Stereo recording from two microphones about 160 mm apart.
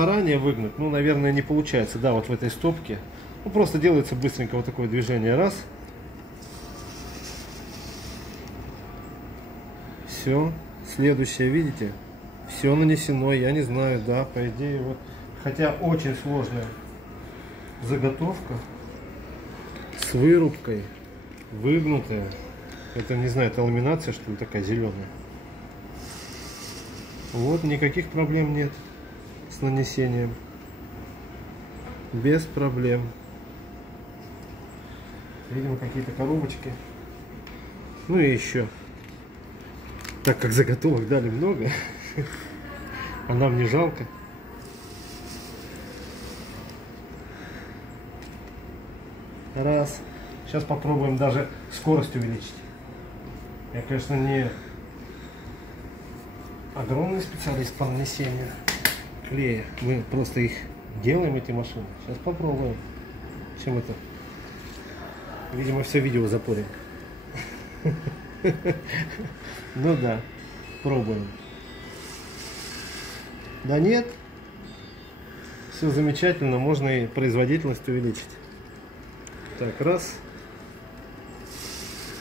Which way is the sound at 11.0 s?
90° right.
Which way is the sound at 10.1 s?
65° right (ahead or behind).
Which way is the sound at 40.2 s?
90° right.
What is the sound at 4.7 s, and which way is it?
Speech, 60° right (ahead or behind).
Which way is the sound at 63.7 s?
80° right.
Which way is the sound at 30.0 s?
65° right (ahead or behind).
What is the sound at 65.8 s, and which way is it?
Speech, 90° right.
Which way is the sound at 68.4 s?
80° right.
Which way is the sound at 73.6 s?
55° right (ahead or behind).